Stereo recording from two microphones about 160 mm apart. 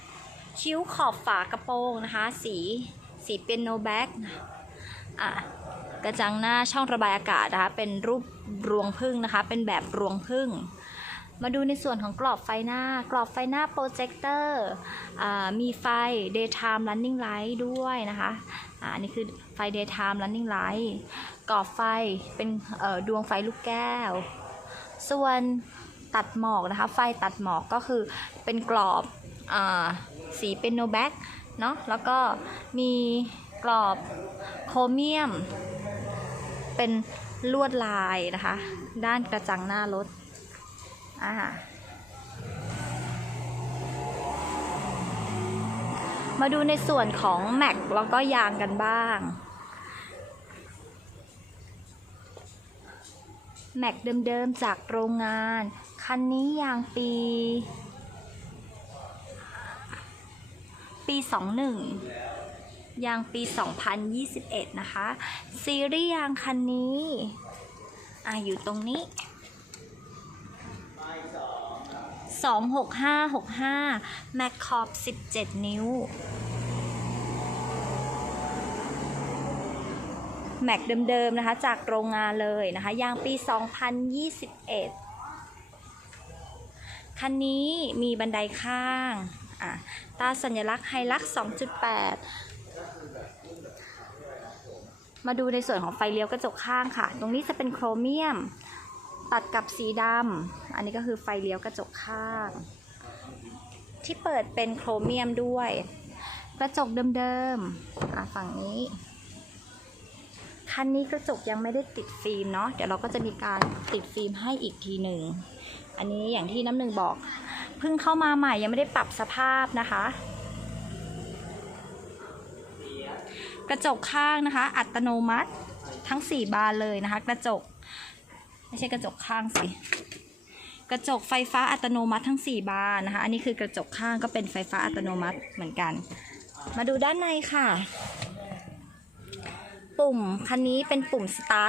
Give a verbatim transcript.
คิ้วขอบฝากระโปรงนะคะสีสีเปียโนแบ็กอ่ะกระจังหน้าช่องระบายอากาศนะคะเป็นรูปรวงผึ้งนะคะเป็นแบบรวงผึ้งมาดูในส่วนของกรอบไฟหน้ากรอบไฟหน้าโปรเจคเตอร์มีไฟ daytime running light ด้วยนะคะอันนี้คือไฟ daytime running light กรอบไฟเป็นดวงไฟลูกแก้วส่วนตัดหมอกนะคะไฟตัดหมอกก็คือเป็นกรอบสีเปียโนแบ็กเนาะแล้วก็มีกรอบโครเมียมเป็นลวดลายนะคะด้านกระจังหน้ารถอ่ามาดูในส่วนของแม็กแล้วก็ยางกันบ้างแม็กเดิมๆจากโรงงานคันนี้ยางปีปีสองหนึ่งยางปีสองพันยี่สิบเอ็ดนะคะซีรีส์ยางคันนี้อ่ะอยู่ตรงนี้สองหกห้าหกห้าแม็กขอบสิบเจ็ดนิ้วแม็กเดิมๆนะคะจากโรงงานเลยนะคะยางปีสองพันยี่สิบเอ็ดคันนี้มีบันไดข้างอ่ะตาสัญลักษณ์ไฮลักซ์ สองจุดแปด มาดูในส่วนของไฟเลี้ยวกระจกข้างค่ะตรงนี้จะเป็นโครเมียมตัดกับสีดำอันนี้ก็คือไฟเลี้ยวกระจกข้างที่เปิดเป็นโครเมียมด้วยกระจกเดิมๆอ่ะฝั่งนี้คันนี้กระจกยังไม่ได้ติดฟิล์มเนาะเดี๋ยวเราก็จะมีการติดฟิล์มให้อีกทีหนึ่งอันนี้อย่างที่น้ำหนึ่งบอกเพิ่งเข้ามาใหม่ยังไม่ได้ปรับสภาพนะคะกระจกข้างนะคะอัตโนมัติทั้งสี่บานเลยนะคะกระจกไม่ใช่กระจกข้างสิกระจกไฟฟ้าอัตโนมัติทั้งสี่บานนะคะอันนี้คือกระจกข้างก็เป็นไฟฟ้าอัตโนมัติเหมือนกันมาดูด้านในค่ะปุ่มคันนี้เป็นปุ่มสตาร์ท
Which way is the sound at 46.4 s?
15° right (ahead or behind).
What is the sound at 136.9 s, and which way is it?
Speech, 35° right (ahead or behind).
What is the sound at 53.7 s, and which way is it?
A woman's voice, 15° right (ahead or behind).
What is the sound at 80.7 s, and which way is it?
Speech, 15° right (ahead or behind).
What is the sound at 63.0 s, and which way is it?
A woman's voice, centre (ahead or behind).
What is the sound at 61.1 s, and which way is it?
A woman's voice, 10° right (ahead or behind).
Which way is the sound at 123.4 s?
Centre (ahead or behind).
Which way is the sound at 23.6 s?
15° right (ahead or behind).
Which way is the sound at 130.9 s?
Centre (ahead or behind).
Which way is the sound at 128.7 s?
10° right (ahead or behind).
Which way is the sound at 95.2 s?
20° right (ahead or behind).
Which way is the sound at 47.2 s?
10° right (ahead or behind).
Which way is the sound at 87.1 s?
5° right (ahead or behind).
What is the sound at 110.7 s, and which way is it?
A woman's voice, 15° right (ahead or behind).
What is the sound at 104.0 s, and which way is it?
A woman's voice, 15° right (ahead or behind).